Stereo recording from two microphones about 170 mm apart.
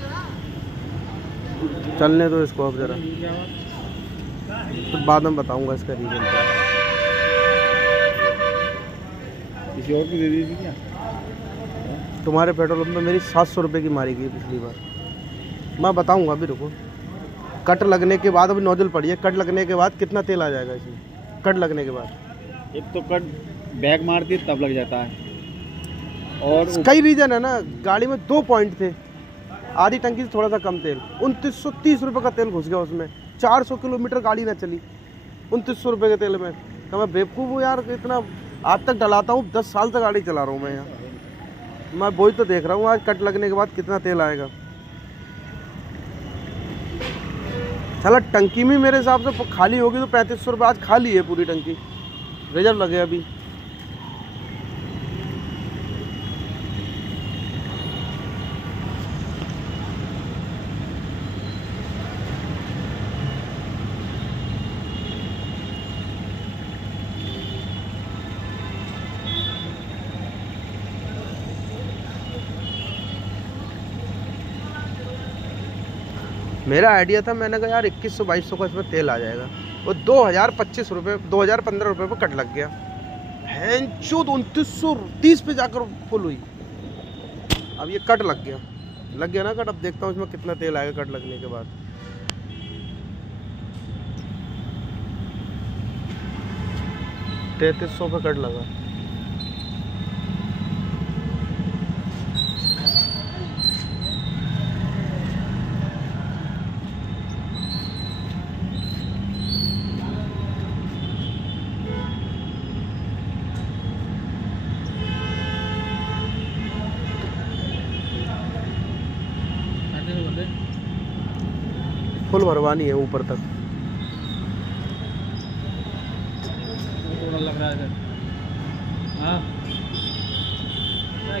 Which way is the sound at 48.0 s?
20° left (ahead or behind).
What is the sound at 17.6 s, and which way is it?
A man's voice, 25° left (ahead or behind).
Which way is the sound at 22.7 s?
50° left (ahead or behind).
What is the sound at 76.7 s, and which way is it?
Speech, 20° left (ahead or behind).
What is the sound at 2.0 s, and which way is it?
Speech, 15° left (ahead or behind).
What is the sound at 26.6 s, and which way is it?
Speech, 25° left (ahead or behind).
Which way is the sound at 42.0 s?
15° left (ahead or behind).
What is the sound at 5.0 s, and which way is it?
Speech, 10° left (ahead or behind).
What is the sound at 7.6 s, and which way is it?
Music, 90° left.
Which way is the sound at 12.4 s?
15° left (ahead or behind).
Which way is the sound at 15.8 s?
25° left (ahead or behind).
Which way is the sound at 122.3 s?
20° left (ahead or behind).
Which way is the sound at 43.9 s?
15° left (ahead or behind).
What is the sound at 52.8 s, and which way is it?
Speech, 20° left (ahead or behind).